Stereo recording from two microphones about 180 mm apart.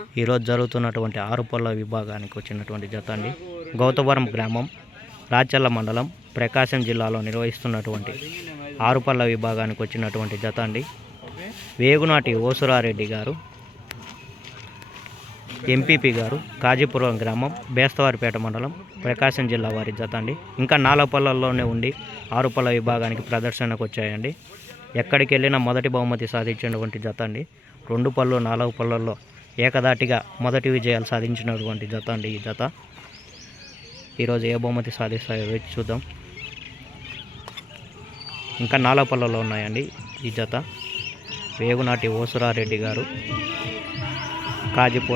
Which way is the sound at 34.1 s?
5° right (ahead or behind).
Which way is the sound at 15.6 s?
10° right (ahead or behind).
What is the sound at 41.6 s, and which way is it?
Speech, 5° right (ahead or behind).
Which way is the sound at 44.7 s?
5° right (ahead or behind).